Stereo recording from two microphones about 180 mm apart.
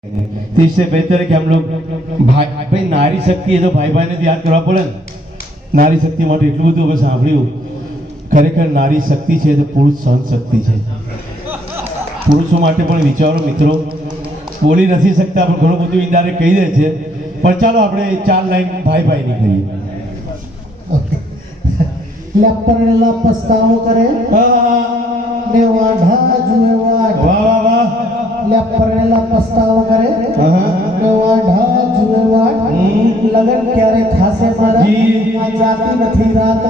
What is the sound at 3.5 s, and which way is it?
A man's voice, 40° right (ahead or behind).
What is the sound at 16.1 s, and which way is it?
A man's voice, 45° right (ahead or behind).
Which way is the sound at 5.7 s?
50° right (ahead or behind).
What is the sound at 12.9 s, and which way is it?
A man's voice, 55° right (ahead or behind).